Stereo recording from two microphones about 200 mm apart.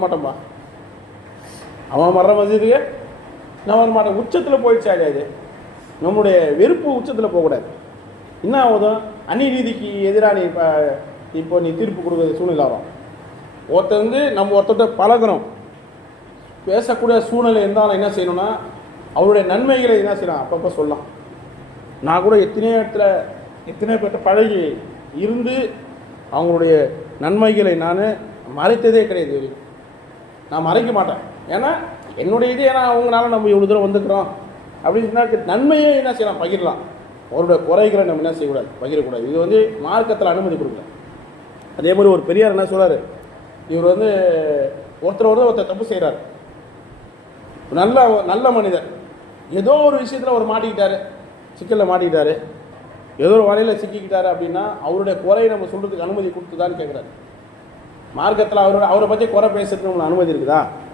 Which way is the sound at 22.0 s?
10° left (ahead or behind).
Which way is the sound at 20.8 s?
20° left (ahead or behind).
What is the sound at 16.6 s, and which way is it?
A man's voice, 25° left (ahead or behind).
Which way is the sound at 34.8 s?
25° left (ahead or behind).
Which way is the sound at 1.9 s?
20° left (ahead or behind).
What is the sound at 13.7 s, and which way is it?
A man's voice, 25° left (ahead or behind).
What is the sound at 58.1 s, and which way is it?
A man's voice, 25° left (ahead or behind).